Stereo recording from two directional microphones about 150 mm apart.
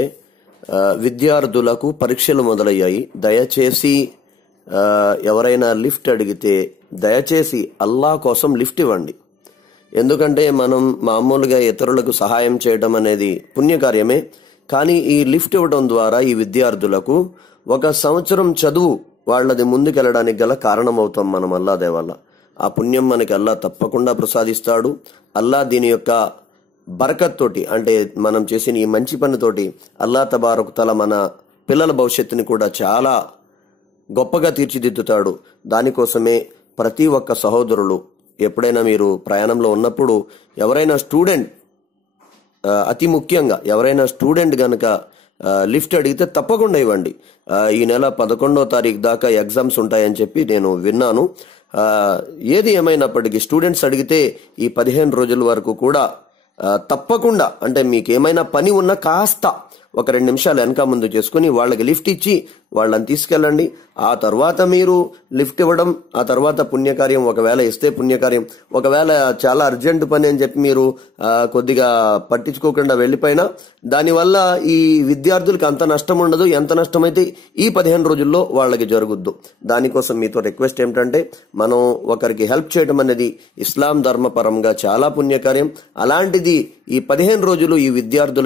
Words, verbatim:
విద్యార్థులకు పరీక్షలు మొదలయ్యాయి. దయచేసి ఎవరైనా లిఫ్ట్ అడిగితే దయచేసి అల్లాహ్ కోసం లిఫ్ట్ ఇవ్వండి. ఎందుకంటే మనం మామూలుగా ఇతరులకు సహాయం చేయడం అనేది పుణ్యకార్యమే. కానీ ఈ లిఫ్ట్ ఇవ్వడం ద్వారా ఈ విద్యార్థులకు ఒక సంవత్సరం చదువు వాళ్ళది ముందుకెళ్ళడానికి గల కారణం అవుతాం మనం అల్లాహ్ దయ వల్ల. ఆ పుణ్యం మనకి అల్లాహ్ తప్పకుండా ప్రసాదిస్తాడు. అల్లాహ్ దీని యొక్క బరకత్ తోటి, అంటే మనం చేసిన ఈ మంచి పనితోటి అల్లాహ్ తబారక్ తఆలా మన పిల్లల భవిష్యత్తుని కూడా చాలా గొప్పగా తీర్చిదిద్దుతాడు. దానికోసమే ప్రతి ఒక్క సహోదరులు ఎప్పుడైనా మీరు ప్రయాణంలో ఉన్నప్పుడు ఎవరైనా స్టూడెంట్, అతి ముఖ్యంగా ఎవరైనా స్టూడెంట్ గనక లిఫ్ట్ అడిగితే తప్పకుండా ఇవ్వండి. ఈ నెల పదకొండో తారీఖు దాకా ఎగ్జామ్స్ ఉంటాయని చెప్పి నేను విన్నాను. ఏది ఏమైనప్పటికీ స్టూడెంట్స్ అడిగితే ఈ పదిహేను రోజుల వరకు కూడా తప్పకుండా, అంటే మీకు ఏమైనా పని ఉన్నా కాస్త ఒక రెండు నిమిషాలు వెనక ముందు చేసుకుని వాళ్ళకి లిఫ్ట్ ఇచ్చి వాళ్ళని తీసుకెళ్ళండి. ఆ తర్వాత మీరు లిఫ్ట్ ఇవ్వడం, ఆ తర్వాత పుణ్యకార్యం ఒకవేళ ఇస్తే పుణ్యకార్యం, ఒకవేళ చాలా అర్జెంట్ పని అని చెప్పి మీరు కొద్దిగా పట్టించుకోకుండా వెళ్ళిపోయినా దానివల్ల ఈ విద్యార్థులకు అంత నష్టం ఉండదు. ఎంత నష్టమైతే ఈ పదిహేను రోజుల్లో వాళ్ళకి జరుగుద్దు. దానికోసం మీతో రిక్వెస్ట్ ఏమిటంటే, మనం ఒకరికి హెల్ప్ చేయడం అనేది ఇస్లాం ధర్మపరంగా చాలా పుణ్యకార్యం. అలాంటిది ఈ పదిహేను రోజులు ఈ విద్యార్థులు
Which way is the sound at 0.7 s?
30° left (ahead or behind).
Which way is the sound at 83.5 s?
40° left (ahead or behind).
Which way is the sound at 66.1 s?
35° left (ahead or behind).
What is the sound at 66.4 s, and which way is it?
A man's voice, 30° left (ahead or behind).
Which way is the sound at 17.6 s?
30° left (ahead or behind).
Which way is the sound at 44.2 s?
40° left (ahead or behind).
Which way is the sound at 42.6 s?
35° left (ahead or behind).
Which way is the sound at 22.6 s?
40° left (ahead or behind).